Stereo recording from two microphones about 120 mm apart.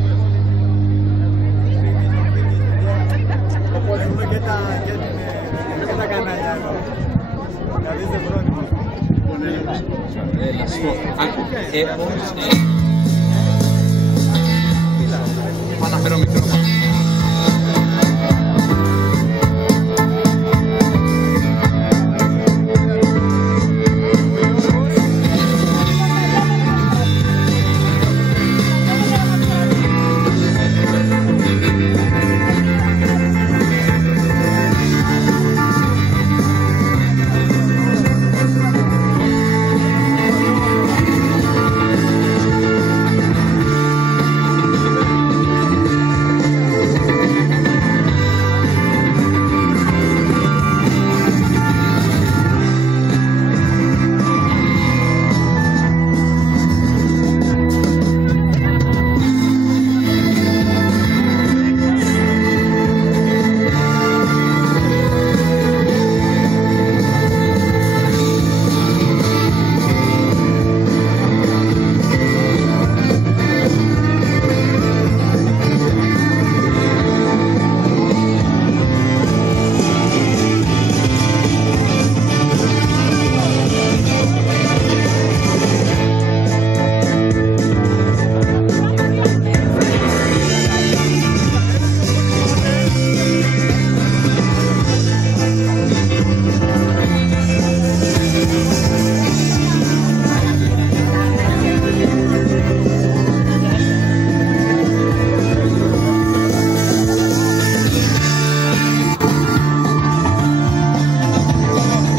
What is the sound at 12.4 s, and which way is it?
Music, 50° left (ahead or behind).